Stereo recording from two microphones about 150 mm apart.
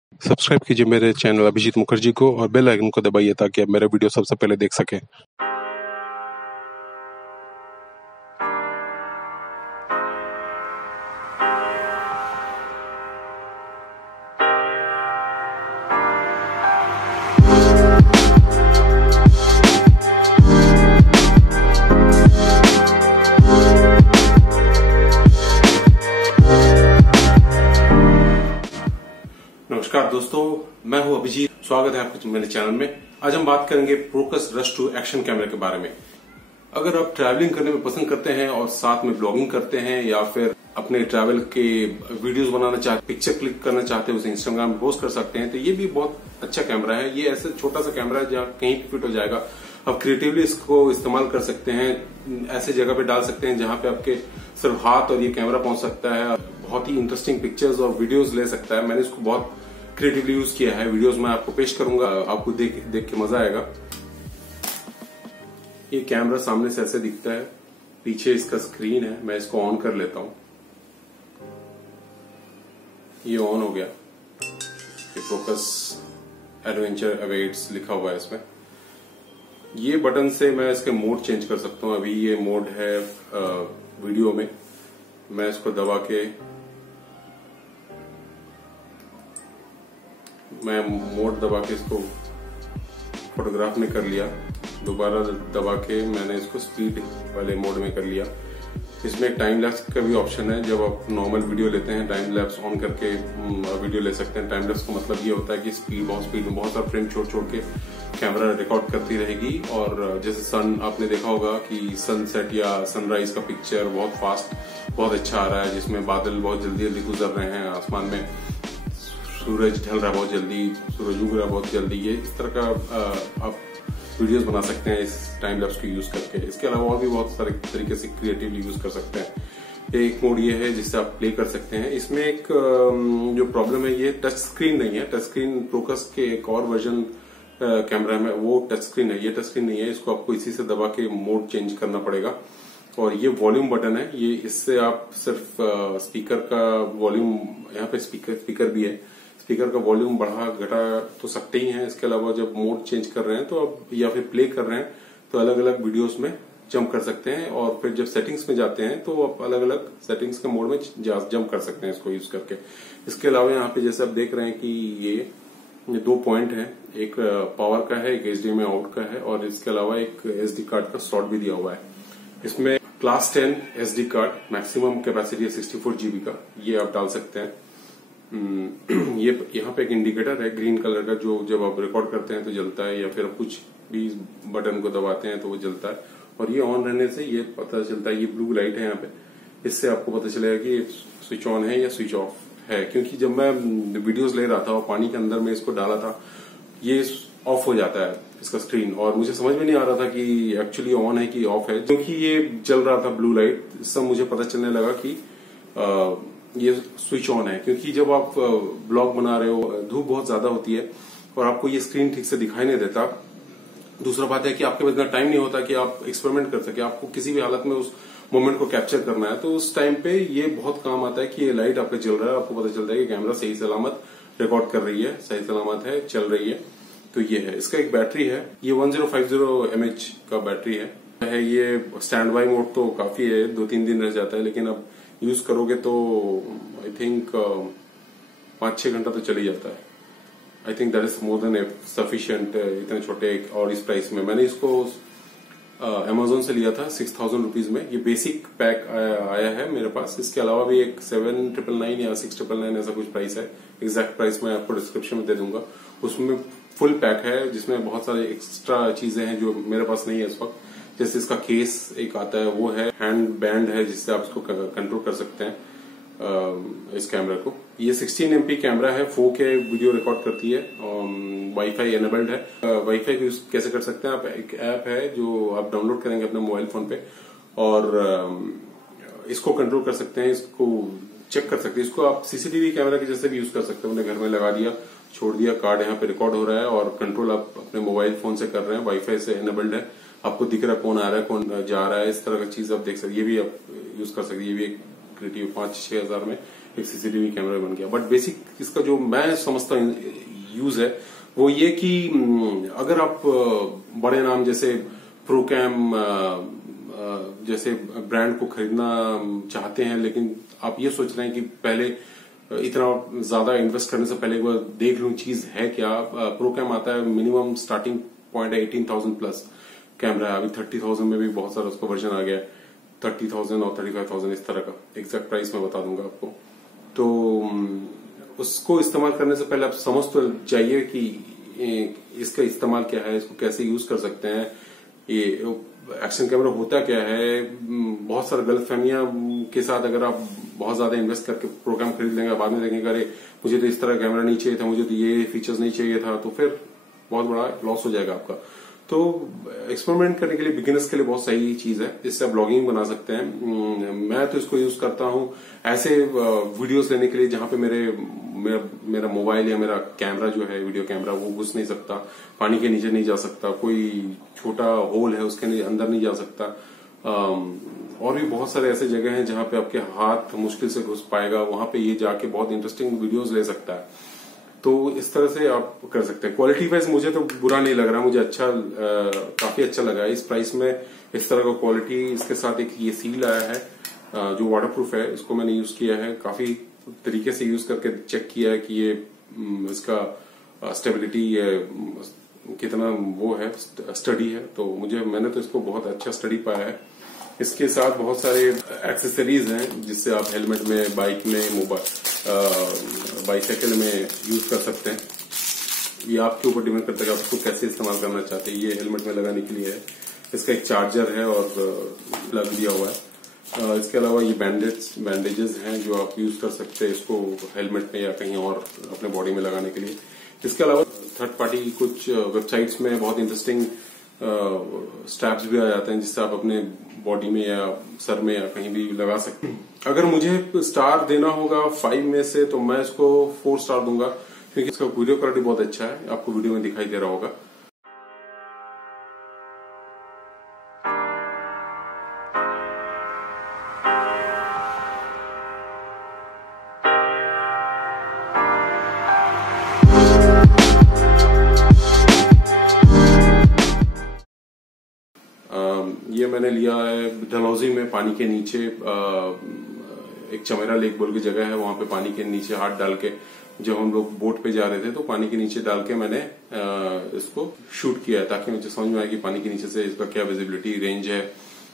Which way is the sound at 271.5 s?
10° left (ahead or behind).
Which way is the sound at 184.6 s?
5° left (ahead or behind).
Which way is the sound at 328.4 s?
5° left (ahead or behind).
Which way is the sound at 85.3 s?
10° left (ahead or behind).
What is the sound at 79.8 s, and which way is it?
Speech, 5° left (ahead or behind).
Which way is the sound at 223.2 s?
5° left (ahead or behind).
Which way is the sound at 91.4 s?
5° left (ahead or behind).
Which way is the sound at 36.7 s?
10° left (ahead or behind).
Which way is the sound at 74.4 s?
Centre (ahead or behind).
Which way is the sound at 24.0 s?
Centre (ahead or behind).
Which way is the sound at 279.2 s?
5° left (ahead or behind).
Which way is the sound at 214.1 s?
Centre (ahead or behind).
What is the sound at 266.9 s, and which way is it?
Speech, 5° left (ahead or behind).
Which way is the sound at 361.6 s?
5° left (ahead or behind).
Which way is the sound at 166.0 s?
10° left (ahead or behind).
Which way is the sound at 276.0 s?
5° left (ahead or behind).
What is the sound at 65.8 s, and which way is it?
A man's voice, 10° left (ahead or behind).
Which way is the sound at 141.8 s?
5° left (ahead or behind).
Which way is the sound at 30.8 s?
5° left (ahead or behind).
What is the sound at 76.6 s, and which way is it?
Speech, centre (ahead or behind).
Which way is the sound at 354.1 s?
10° left (ahead or behind).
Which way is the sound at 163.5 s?
15° left (ahead or behind).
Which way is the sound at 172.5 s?
5° left (ahead or behind).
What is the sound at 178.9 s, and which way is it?
Speech, 5° left (ahead or behind).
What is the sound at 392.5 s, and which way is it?
Speech, 5° left (ahead or behind).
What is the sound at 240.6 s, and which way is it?
Speech, 5° left (ahead or behind).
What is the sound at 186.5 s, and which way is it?
Speech, 15° left (ahead or behind).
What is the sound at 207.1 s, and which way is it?
A man's voice, 5° left (ahead or behind).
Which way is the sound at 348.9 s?
5° left (ahead or behind).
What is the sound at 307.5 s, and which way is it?
Speech, 5° left (ahead or behind).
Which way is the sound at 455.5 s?
5° left (ahead or behind).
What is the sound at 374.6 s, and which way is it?
Speech, centre (ahead or behind).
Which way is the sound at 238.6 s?
5° left (ahead or behind).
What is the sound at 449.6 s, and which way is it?
Music, centre (ahead or behind).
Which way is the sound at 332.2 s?
5° left (ahead or behind).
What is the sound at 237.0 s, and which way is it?
Speech, 5° left (ahead or behind).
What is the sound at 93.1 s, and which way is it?
Music, centre (ahead or behind).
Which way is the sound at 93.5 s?
10° left (ahead or behind).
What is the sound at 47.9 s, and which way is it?
A man's voice, 10° left (ahead or behind).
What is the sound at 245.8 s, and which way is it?
Speech, centre (ahead or behind).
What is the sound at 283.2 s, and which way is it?
Speech, 5° left (ahead or behind).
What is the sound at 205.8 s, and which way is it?
A man's voice, 5° left (ahead or behind).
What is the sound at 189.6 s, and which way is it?
A man's voice, 10° left (ahead or behind).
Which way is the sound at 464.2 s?
5° left (ahead or behind).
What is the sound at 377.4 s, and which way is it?
Speech, 5° left (ahead or behind).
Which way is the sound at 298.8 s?
Centre (ahead or behind).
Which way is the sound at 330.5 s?
5° left (ahead or behind).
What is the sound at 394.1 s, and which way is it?
Speech, 5° left (ahead or behind).